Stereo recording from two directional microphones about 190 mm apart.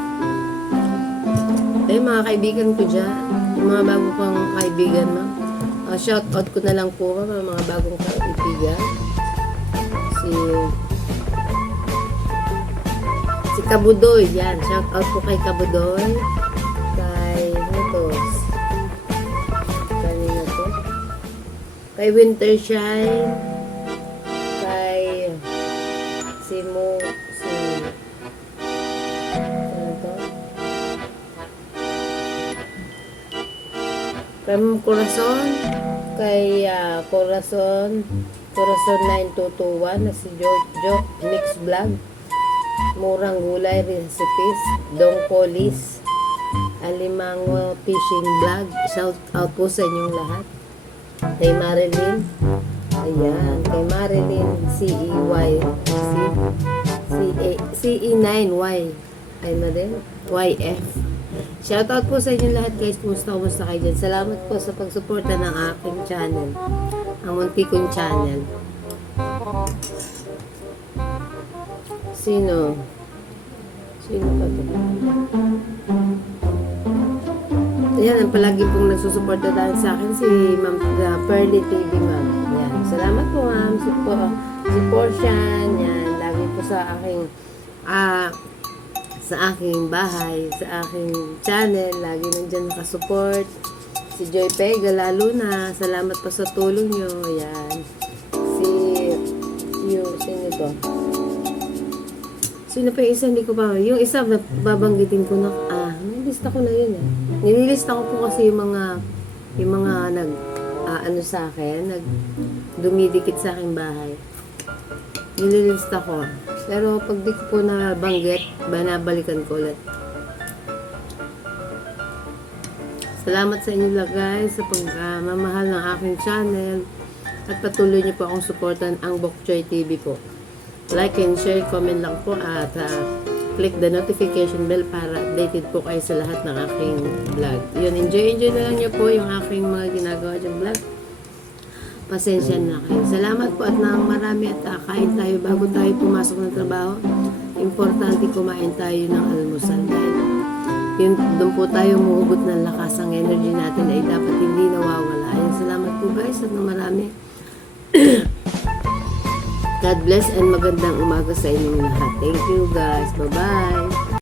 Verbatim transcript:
Eh, mga kaibigan ko dyan, yung mga bago kong kaibigan, ma'am. Uh, shout out ko na lang po, ma'am, mga bagong kaibigan. Si si Kabudoy, yan. Shout out po kay Kabudoy. Kay, ano to? Kanina to? Kay Wintershine. Kay si Mo, si ano to? Kay Corazon. Kay uh, Corazon. Corazon nine two two one na si Jojo Mix Vlog. Murang Gulay Recipes. Dong Polis. Alimango Fishing Vlog. Shout out po sa inyong lahat. Kay Marilyn. Ayan. Kay Marilyn C E Y C E nine Y ay na din Y F. Shout out po sa inyong lahat guys. Kumusta kumusta kayo dyan. Salamat po sa pagsuporta ng aking channel. Ang munti kong channel. Sino? Sino pa ito? Ayan, ang palagi pong nagsusuporta dahil sa akin si Ma'am uh, Pearly T V, ma'am. Ayan. Salamat po, ma'am. Si, po, si Portian. Yan. Lagi po sa aking ah, uh, sa aking bahay, sa aking channel. Lagi nandyan nakasupport. Si Joy Pega, lalo na. Salamat po sa tulong nyo. Ayan. Si, yung, sino ito? Sino pa yung isa? Hindi ko pa. Yung isa, babanggitin ko na, ah, nilista ko na yun eh. Nililista ko po kasi yung mga, yung mga nag, ah, ano sa akin, nag, dumidikit sa aking bahay. Nililista ko. Pero pag di ko po na banggit, banabalikan ko ulit. Salamat sa inyo lang guys sa pagmamahal uh, ng aking channel at patuloy niyo po akong supportan ang Bokchoy T V po. Like and share, comment lang po at uh, click the notification bell para updated po kayo sa lahat ng aking vlog. Yun, enjoy enjoy na lang niyo po yung aking mga ginagawa dyan vlog. Pasensya na kayo. Salamat po at nang marami at uh, kain tayo bago tayo pumasok ng trabaho. Importante kumain tayo ng almusal dahil yun, doon po tayo umuubot ng lakas. Ang energy natin ay dapat hindi nawawala. Ayun, salamat po guys at nang marami. God bless and magandang umaga sa inyong lahat. Thank you guys. Bye-bye.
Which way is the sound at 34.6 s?
Centre (ahead or behind).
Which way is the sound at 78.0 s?
15° left (ahead or behind).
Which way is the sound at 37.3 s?
15° left (ahead or behind).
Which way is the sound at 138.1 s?
5° left (ahead or behind).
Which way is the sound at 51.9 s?
Centre (ahead or behind).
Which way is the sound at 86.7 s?
15° left (ahead or behind).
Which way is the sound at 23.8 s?
Centre (ahead or behind).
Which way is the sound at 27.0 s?
Centre (ahead or behind).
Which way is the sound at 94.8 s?
15° left (ahead or behind).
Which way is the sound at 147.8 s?
5° left (ahead or behind).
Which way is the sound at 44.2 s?
Centre (ahead or behind).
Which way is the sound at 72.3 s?
20° left (ahead or behind).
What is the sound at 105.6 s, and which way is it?
Music, 5° left (ahead or behind).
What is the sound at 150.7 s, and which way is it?
Speech, 5° left (ahead or behind).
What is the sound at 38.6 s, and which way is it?
Music, centre (ahead or behind).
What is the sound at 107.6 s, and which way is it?
A woman's voice, 10° left (ahead or behind).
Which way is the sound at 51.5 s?
15° left (ahead or behind).